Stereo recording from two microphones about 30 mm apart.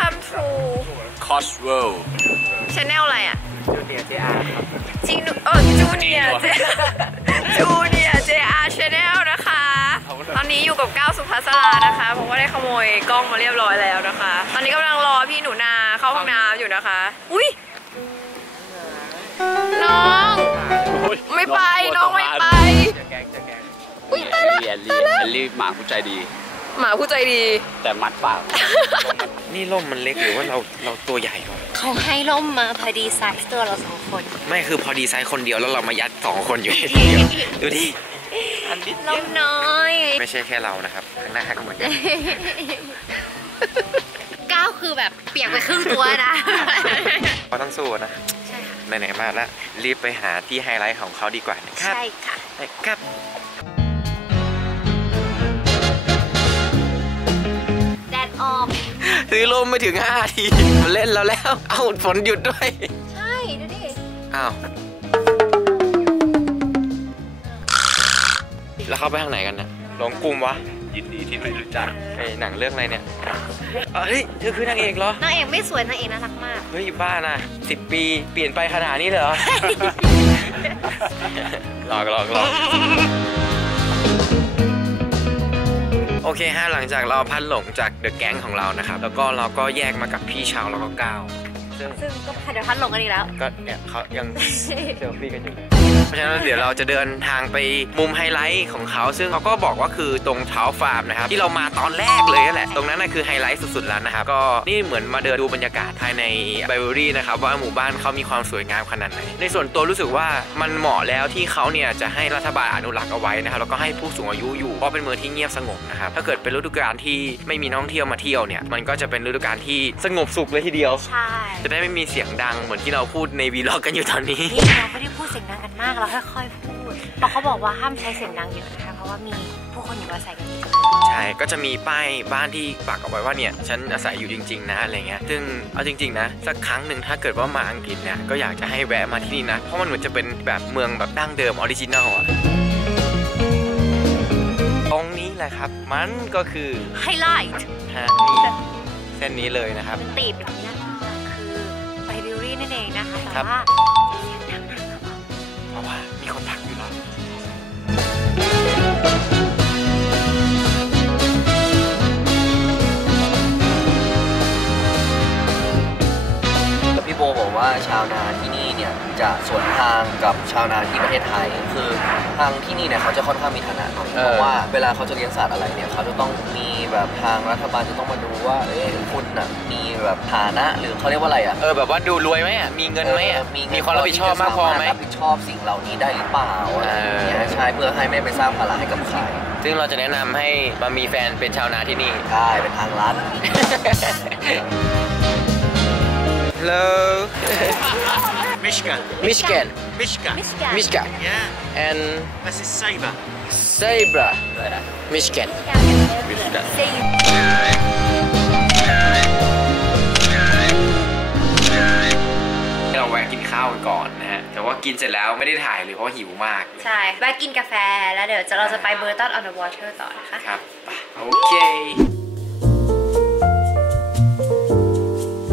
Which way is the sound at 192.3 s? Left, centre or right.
Centre.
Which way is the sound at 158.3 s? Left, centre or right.
Centre.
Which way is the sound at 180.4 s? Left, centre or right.
Centre.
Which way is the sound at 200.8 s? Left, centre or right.
Right.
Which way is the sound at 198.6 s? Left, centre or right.
Centre.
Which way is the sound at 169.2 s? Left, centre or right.
Centre.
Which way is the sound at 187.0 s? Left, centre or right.
Centre.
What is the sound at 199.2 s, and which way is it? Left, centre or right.
Speech, right.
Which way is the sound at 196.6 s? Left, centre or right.
Centre.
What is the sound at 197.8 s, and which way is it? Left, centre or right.
Speech, left.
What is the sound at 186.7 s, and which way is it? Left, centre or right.
Speech, right.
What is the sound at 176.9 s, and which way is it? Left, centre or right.
Speech, centre.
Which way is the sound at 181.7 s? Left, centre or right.
Right.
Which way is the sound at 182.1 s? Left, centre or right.
Right.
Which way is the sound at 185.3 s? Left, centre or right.
Centre.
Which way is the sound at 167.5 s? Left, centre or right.
Centre.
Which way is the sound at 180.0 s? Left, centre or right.
Centre.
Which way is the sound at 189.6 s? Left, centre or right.
Right.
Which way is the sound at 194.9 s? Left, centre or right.
Centre.